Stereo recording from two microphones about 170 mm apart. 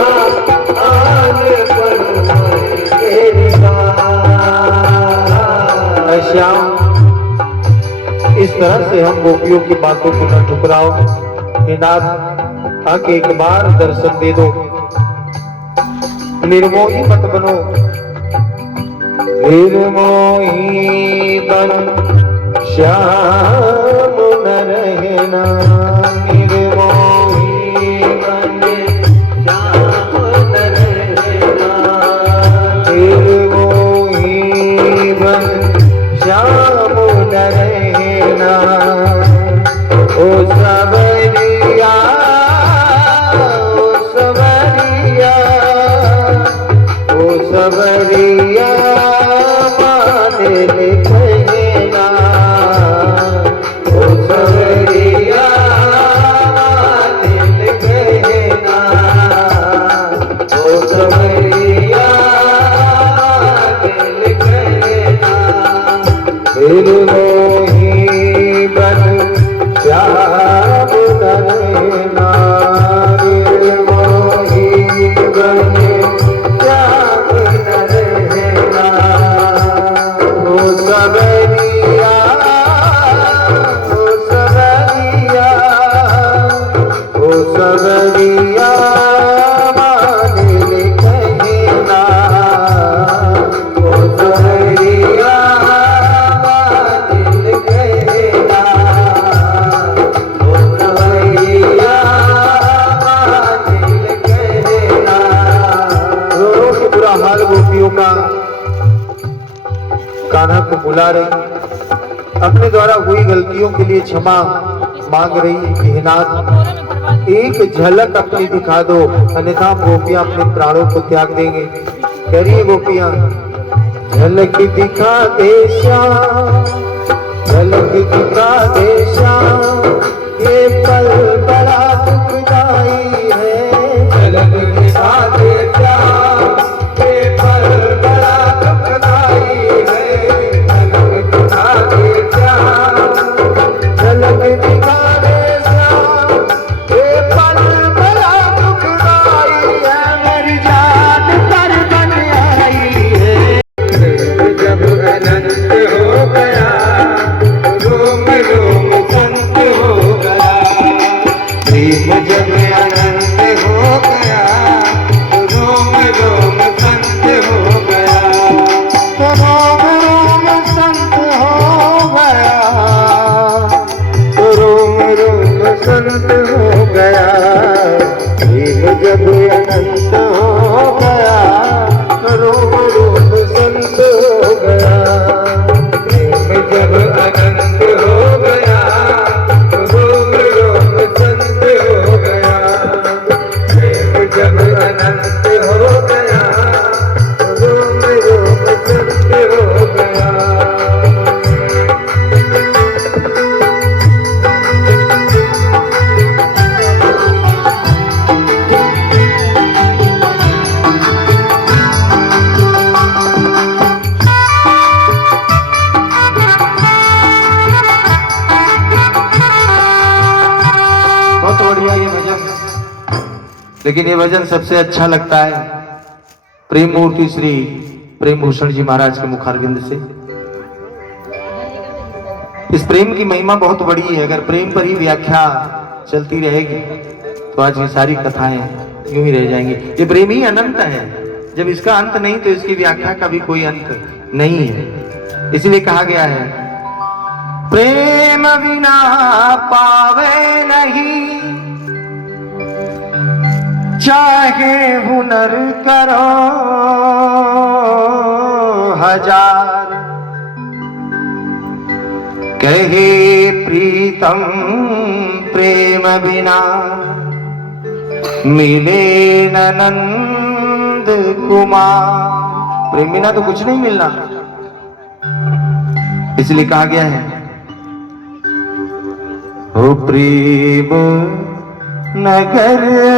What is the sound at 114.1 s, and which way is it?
Speech, 30° right (ahead or behind).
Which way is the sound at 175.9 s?
90° right.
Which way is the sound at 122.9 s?
35° right (ahead or behind).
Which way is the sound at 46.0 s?
35° right (ahead or behind).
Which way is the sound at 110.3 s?
35° right (ahead or behind).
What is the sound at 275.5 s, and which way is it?
Music, 25° right (ahead or behind).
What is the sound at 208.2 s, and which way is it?
Music, 35° right (ahead or behind).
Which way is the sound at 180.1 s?
35° right (ahead or behind).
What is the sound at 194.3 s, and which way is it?
Music, 40° right (ahead or behind).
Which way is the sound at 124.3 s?
35° right (ahead or behind).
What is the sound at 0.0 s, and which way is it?
Music, 35° right (ahead or behind).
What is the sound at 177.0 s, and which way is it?
Music, 70° right (ahead or behind).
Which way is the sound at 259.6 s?
25° right (ahead or behind).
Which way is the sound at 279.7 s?
20° right (ahead or behind).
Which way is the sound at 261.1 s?
25° right (ahead or behind).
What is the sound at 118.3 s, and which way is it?
Music, 30° right (ahead or behind).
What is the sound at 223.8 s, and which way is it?
A man's voice, 25° right (ahead or behind).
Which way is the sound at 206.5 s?
45° right (ahead or behind).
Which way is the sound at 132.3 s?
35° right (ahead or behind).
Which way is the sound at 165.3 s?
45° right (ahead or behind).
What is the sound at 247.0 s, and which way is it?
Music, 30° right (ahead or behind).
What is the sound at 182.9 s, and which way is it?
Music, 40° right (ahead or behind).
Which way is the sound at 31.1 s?
40° right (ahead or behind).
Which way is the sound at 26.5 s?
35° right (ahead or behind).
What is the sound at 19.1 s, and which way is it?
Music, 35° right (ahead or behind).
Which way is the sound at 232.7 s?
30° right (ahead or behind).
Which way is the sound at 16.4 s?
40° right (ahead or behind).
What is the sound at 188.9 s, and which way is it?
Music, 40° right (ahead or behind).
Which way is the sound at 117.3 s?
35° right (ahead or behind).